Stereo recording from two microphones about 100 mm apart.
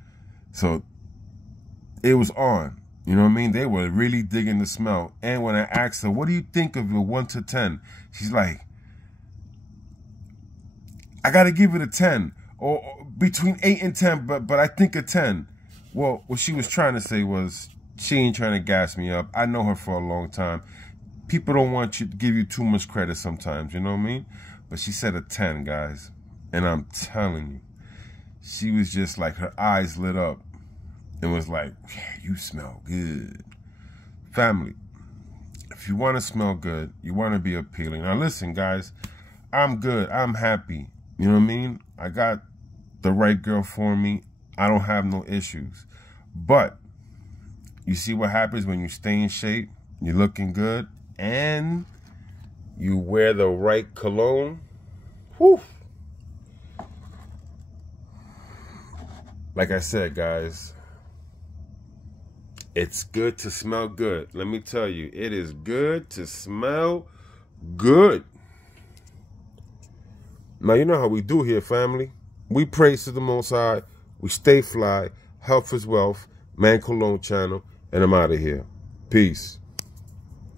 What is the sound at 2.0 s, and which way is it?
Speech, 30° left (ahead or behind).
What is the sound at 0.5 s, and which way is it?
Speech, 30° left (ahead or behind).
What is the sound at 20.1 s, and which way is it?
A man's voice, 30° left (ahead or behind).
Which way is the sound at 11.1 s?
25° left (ahead or behind).